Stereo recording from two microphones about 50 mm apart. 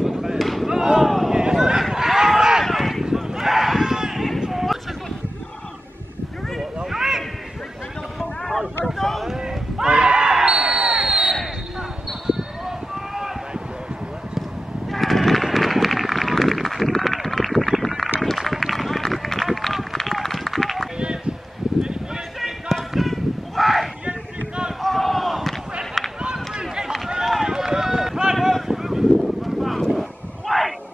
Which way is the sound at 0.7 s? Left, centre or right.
Centre.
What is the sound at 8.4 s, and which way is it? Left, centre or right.
Vehicle, centre.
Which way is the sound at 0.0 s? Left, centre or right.
Centre.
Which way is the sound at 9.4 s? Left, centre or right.
Centre.